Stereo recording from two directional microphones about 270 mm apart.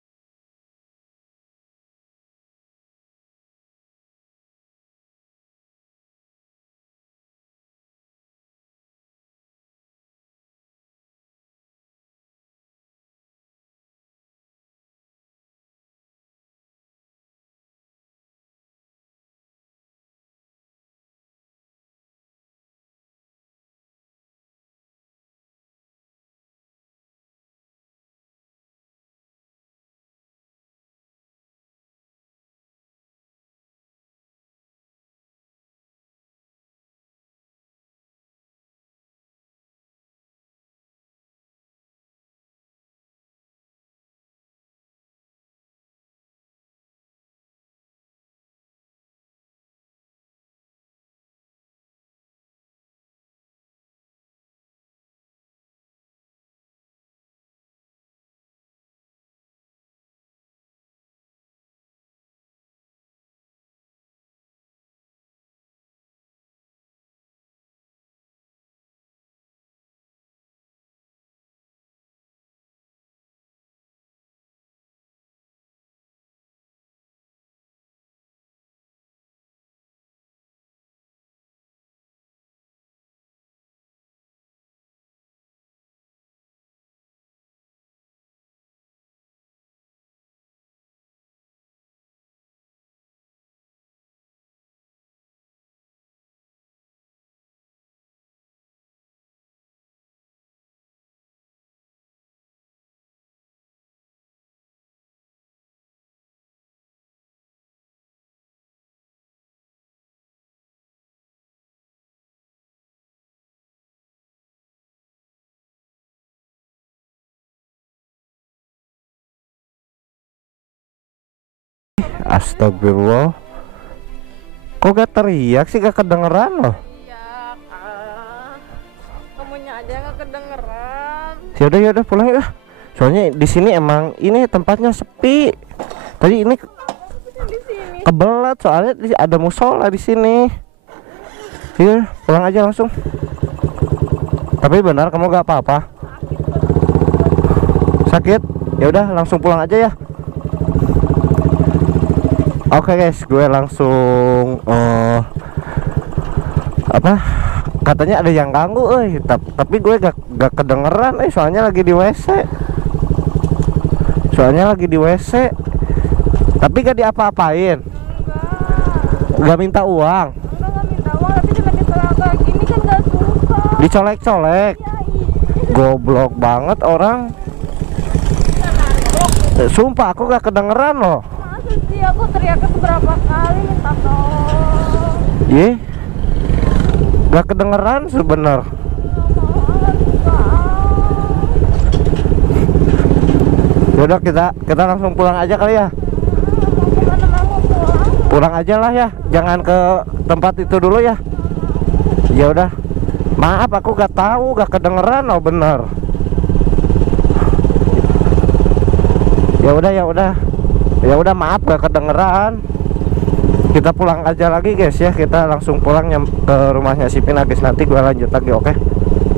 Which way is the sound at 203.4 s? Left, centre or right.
Centre.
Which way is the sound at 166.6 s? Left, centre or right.
Centre.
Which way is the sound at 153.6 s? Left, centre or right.
Centre.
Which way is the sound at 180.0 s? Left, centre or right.
Centre.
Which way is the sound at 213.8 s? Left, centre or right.
Centre.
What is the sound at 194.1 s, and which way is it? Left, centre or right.
Speech, centre.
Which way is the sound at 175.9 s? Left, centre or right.
Centre.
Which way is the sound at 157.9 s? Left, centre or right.
Centre.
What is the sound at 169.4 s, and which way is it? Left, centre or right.
Speech, centre.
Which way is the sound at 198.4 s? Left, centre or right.
Centre.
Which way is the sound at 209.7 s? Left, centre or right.
Centre.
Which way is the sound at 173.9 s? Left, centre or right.
Centre.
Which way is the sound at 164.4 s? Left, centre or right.
Centre.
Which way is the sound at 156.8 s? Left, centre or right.
Centre.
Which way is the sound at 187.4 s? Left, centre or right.
Centre.